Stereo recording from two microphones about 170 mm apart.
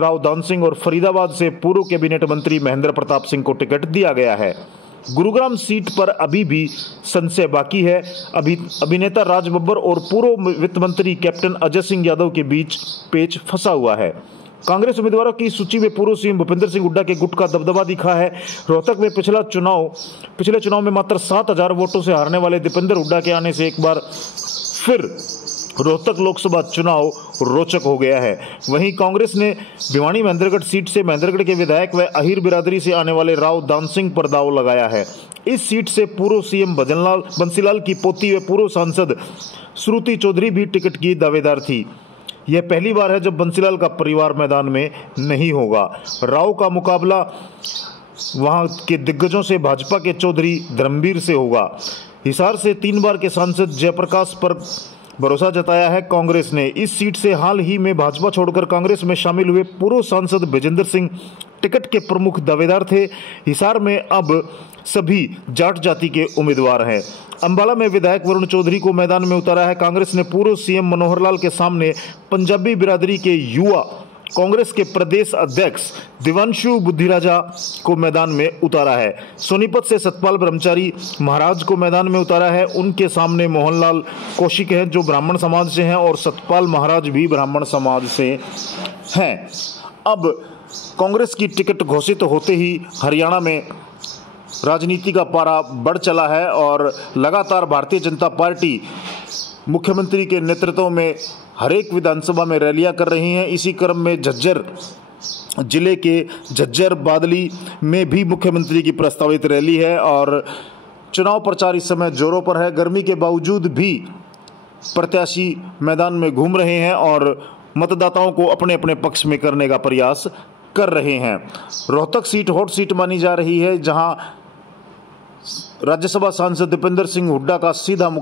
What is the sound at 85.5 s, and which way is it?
A man's voice, 55° left (ahead or behind).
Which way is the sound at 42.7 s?
45° left (ahead or behind).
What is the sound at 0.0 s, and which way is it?
A man's voice, 35° left (ahead or behind).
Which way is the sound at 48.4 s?
45° left (ahead or behind).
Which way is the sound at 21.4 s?
40° left (ahead or behind).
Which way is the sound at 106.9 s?
50° left (ahead or behind).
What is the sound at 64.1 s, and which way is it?
A man's voice, 50° left (ahead or behind).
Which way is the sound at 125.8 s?
30° left (ahead or behind).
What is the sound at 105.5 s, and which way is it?
Speech, 50° left (ahead or behind).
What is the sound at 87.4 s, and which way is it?
A man's voice, 35° left (ahead or behind).